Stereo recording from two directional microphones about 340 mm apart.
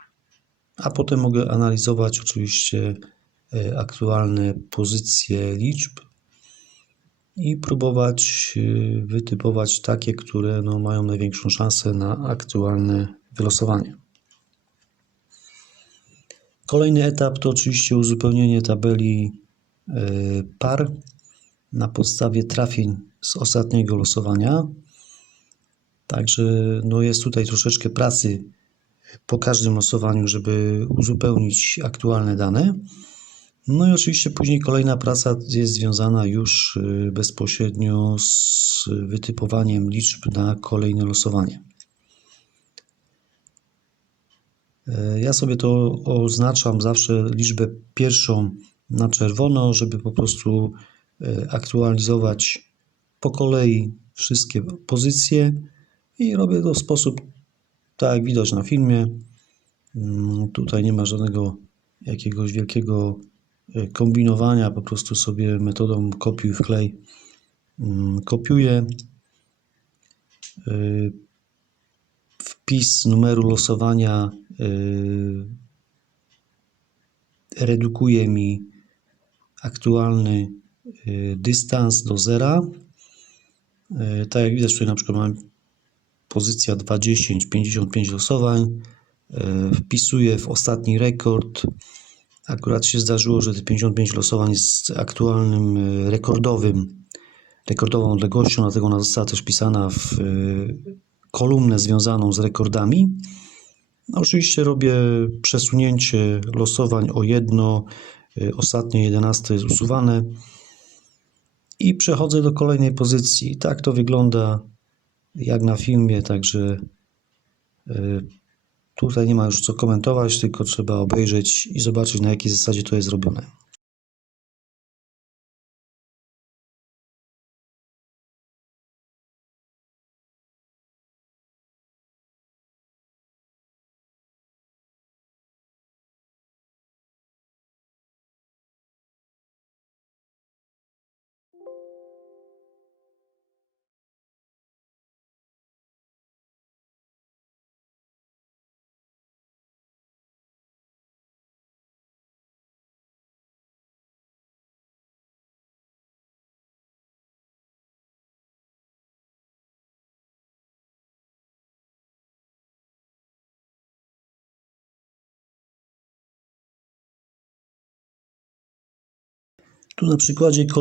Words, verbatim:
A potem mogę analizować oczywiście aktualne pozycje liczb i próbować wytypować takie, które no, mają największą szansę na aktualne wylosowanie. Kolejny etap to oczywiście uzupełnienie tabeli par na podstawie trafień z ostatniego losowania. Także no, jest tutaj troszeczkę pracy po każdym losowaniu, żeby uzupełnić aktualne dane. No i oczywiście później kolejna praca jest związana już bezpośrednio z wytypowaniem liczb na kolejne losowanie. Ja sobie to oznaczam zawsze liczbę pierwszą na czerwono, żeby po prostu aktualizować po kolei wszystkie pozycje i robię to w sposób, tak jak widać na filmie. Tutaj nie ma żadnego jakiegoś wielkiego kombinowania, po prostu sobie metodą kopiuj wklej kopiuję wpis numeru losowania, redukuje mi aktualny dystans do zera. Tak jak widać tutaj na przykład mam pozycja dwa dziesięć, pięćdziesiąt pięć losowań, wpisuję w ostatni rekord. Akurat się zdarzyło, że te pięćdziesiąt pięć losowań jest aktualnym rekordowym, rekordową odległością, dlatego ona została też wpisana w kolumnę związaną z rekordami. Oczywiście robię przesunięcie losowań o jedno, ostatnie jedenaste jest usuwane i przechodzę do kolejnej pozycji. Tak to wygląda jak na filmie, także tutaj nie ma już co komentować, tylko trzeba obejrzeć i zobaczyć, na jakiej zasadzie to jest zrobione. Tu na przykładzie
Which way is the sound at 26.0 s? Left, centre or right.
Centre.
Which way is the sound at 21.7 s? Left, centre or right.
Centre.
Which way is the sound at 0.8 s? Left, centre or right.
Centre.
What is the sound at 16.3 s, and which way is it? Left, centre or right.
Speech, centre.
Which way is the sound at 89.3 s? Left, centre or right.
Centre.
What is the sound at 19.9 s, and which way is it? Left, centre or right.
Speech, centre.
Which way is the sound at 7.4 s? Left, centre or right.
Centre.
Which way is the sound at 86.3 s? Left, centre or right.
Centre.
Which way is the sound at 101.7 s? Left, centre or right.
Centre.